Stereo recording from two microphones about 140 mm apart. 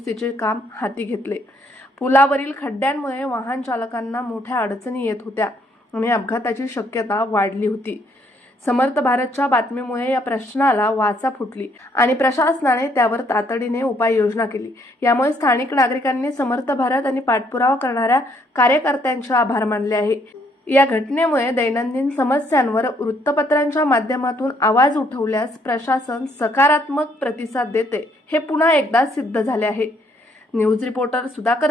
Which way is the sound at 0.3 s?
20° left (ahead or behind).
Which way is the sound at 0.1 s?
5° left (ahead or behind).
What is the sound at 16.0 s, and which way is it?
A woman's voice, 20° left (ahead or behind).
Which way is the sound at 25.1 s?
15° left (ahead or behind).